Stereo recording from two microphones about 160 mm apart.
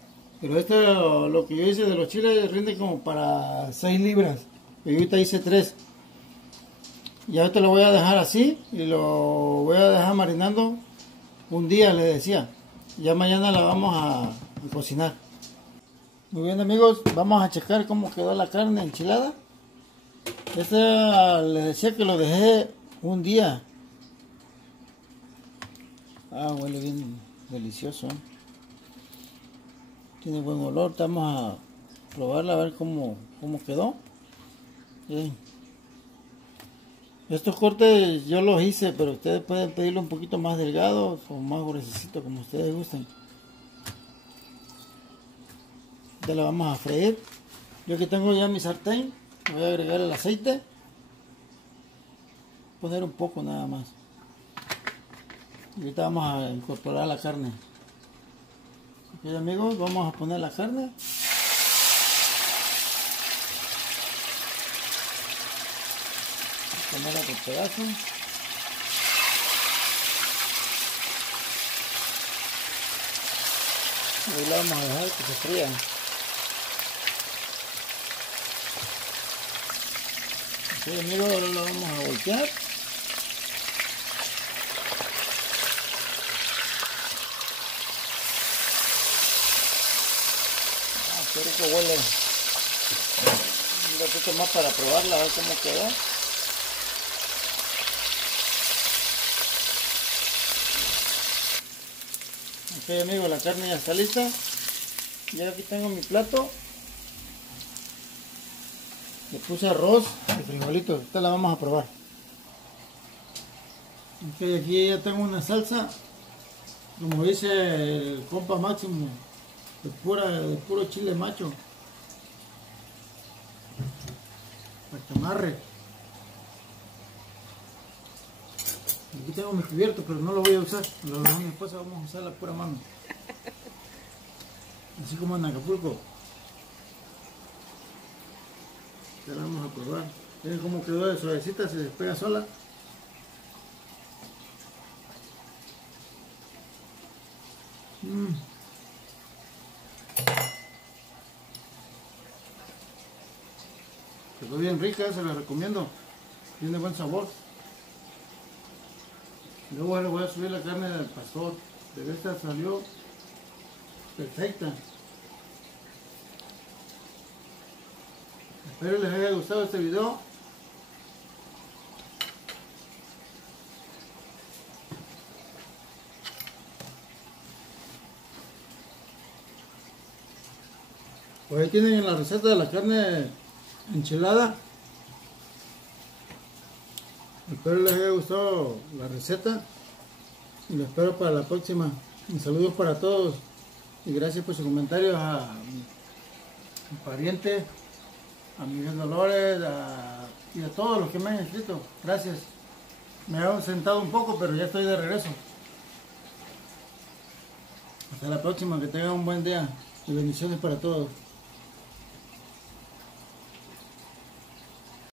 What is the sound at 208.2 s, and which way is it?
A man's voice, 35° right (ahead or behind).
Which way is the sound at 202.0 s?
10° right (ahead or behind).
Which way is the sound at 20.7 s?
45° left (ahead or behind).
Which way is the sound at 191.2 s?
30° right (ahead or behind).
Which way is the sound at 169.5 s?
5° right (ahead or behind).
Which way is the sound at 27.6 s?
40° left (ahead or behind).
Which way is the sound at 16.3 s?
40° left (ahead or behind).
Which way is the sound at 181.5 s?
25° right (ahead or behind).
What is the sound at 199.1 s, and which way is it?
Speech, 10° right (ahead or behind).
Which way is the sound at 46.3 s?
45° left (ahead or behind).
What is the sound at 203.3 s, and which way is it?
Speech, 10° right (ahead or behind).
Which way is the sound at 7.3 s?
50° left (ahead or behind).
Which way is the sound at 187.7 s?
25° right (ahead or behind).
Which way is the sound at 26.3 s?
45° left (ahead or behind).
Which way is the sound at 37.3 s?
40° left (ahead or behind).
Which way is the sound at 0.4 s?
50° left (ahead or behind).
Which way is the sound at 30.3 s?
40° left (ahead or behind).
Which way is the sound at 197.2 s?
15° right (ahead or behind).